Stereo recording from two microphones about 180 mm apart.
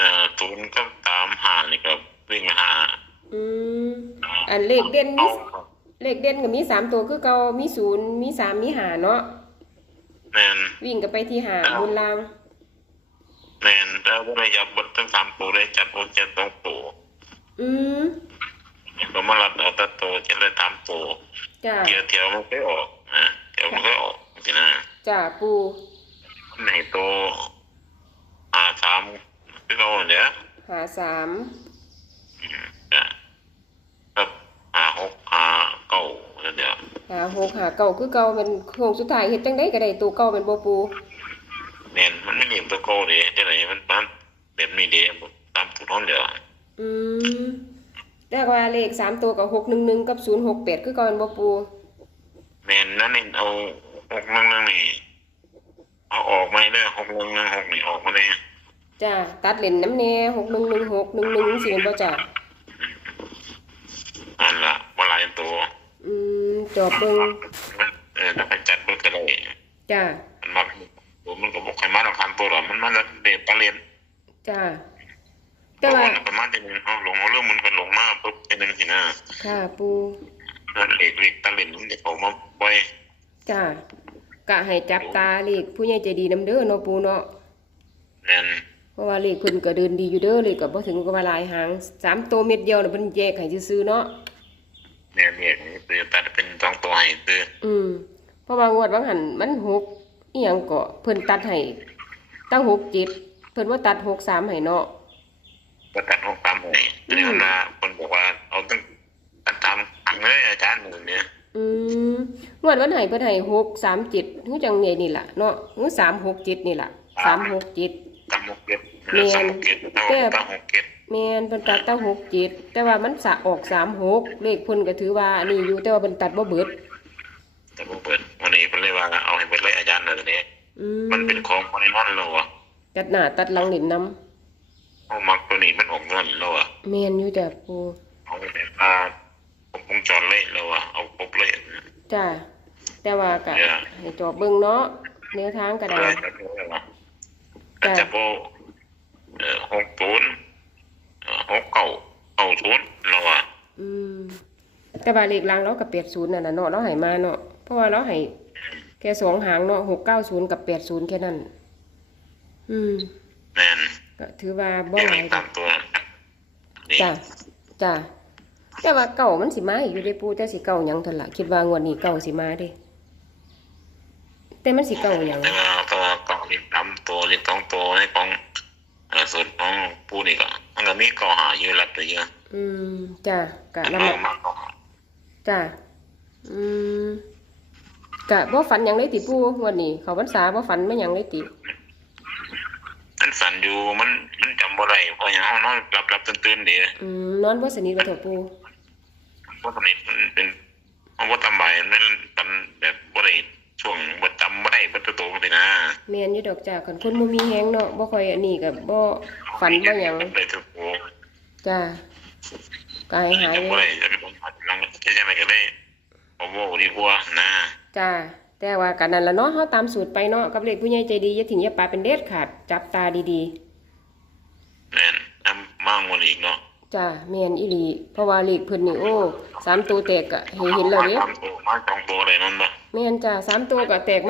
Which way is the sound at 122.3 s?
30° left (ahead or behind).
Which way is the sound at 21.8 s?
5° left (ahead or behind).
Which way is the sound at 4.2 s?
5° left (ahead or behind).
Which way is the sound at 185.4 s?
20° left (ahead or behind).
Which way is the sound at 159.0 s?
40° left (ahead or behind).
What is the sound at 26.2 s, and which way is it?
Speech, 5° left (ahead or behind).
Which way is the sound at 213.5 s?
Centre (ahead or behind).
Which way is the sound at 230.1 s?
25° left (ahead or behind).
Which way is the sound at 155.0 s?
40° left (ahead or behind).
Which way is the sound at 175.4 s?
Centre (ahead or behind).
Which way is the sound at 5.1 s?
5° left (ahead or behind).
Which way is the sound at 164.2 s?
40° left (ahead or behind).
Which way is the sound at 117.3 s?
30° left (ahead or behind).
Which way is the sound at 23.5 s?
10° left (ahead or behind).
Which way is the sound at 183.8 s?
Centre (ahead or behind).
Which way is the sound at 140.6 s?
5° left (ahead or behind).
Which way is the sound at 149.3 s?
5° left (ahead or behind).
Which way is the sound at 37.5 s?
25° left (ahead or behind).